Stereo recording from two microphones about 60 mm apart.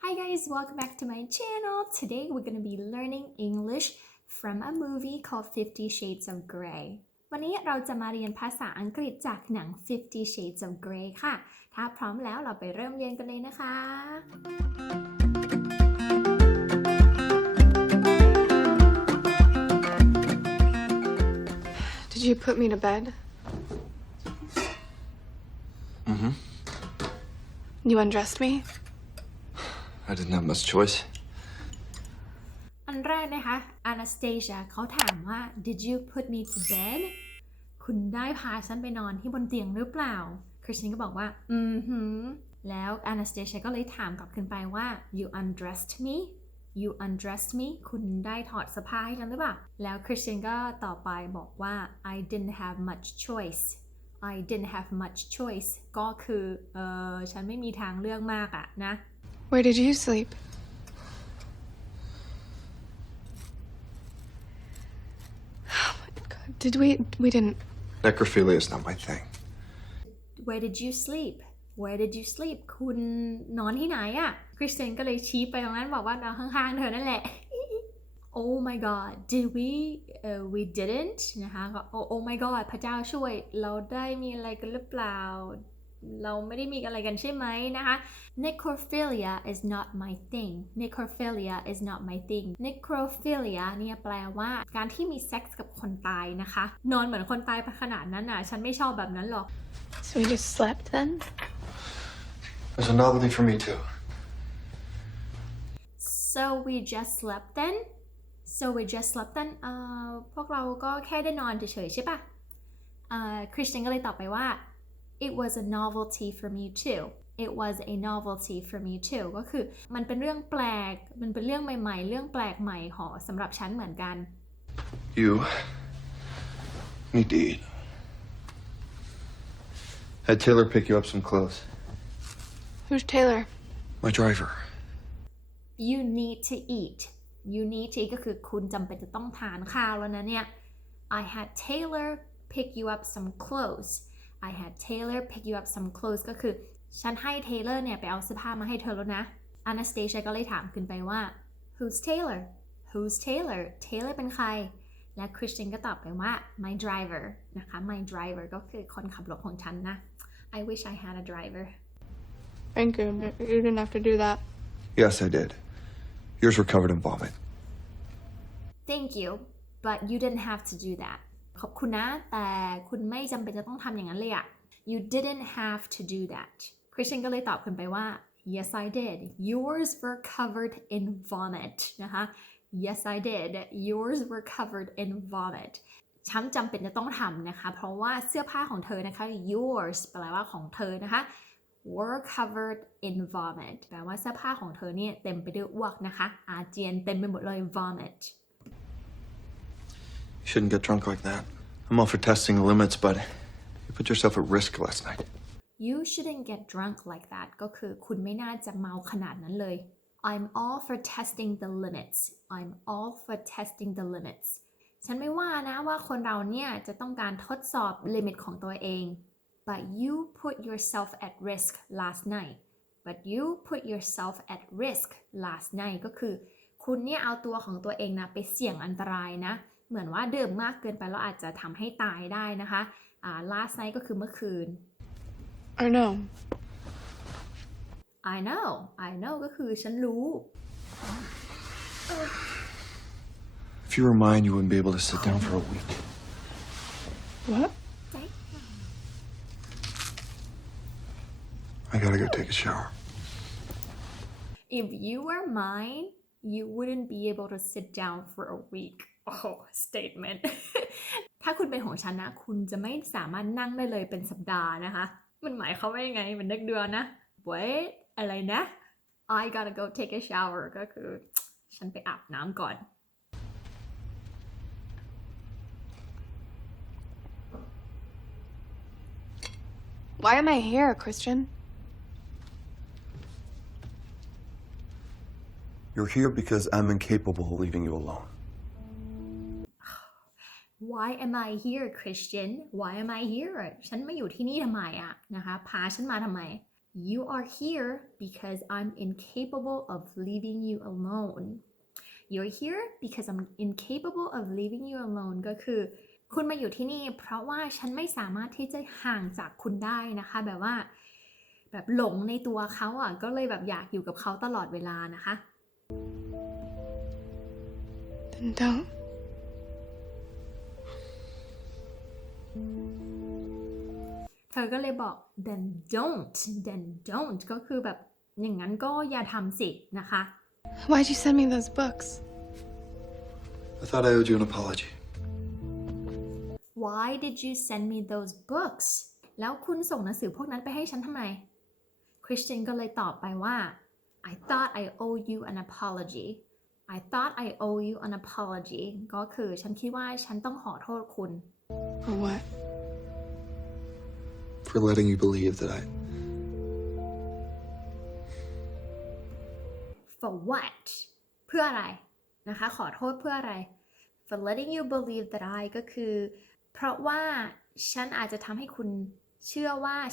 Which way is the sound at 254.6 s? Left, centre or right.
Left.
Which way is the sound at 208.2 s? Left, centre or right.
Left.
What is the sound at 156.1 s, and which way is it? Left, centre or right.
A woman's voice, left.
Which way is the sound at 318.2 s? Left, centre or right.
Centre.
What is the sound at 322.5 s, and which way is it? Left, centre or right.
Music, centre.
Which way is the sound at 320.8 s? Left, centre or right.
Centre.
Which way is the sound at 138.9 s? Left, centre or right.
Left.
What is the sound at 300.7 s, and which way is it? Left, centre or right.
Speech, left.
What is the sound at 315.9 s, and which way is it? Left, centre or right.
Music, centre.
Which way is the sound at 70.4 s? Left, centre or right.
Left.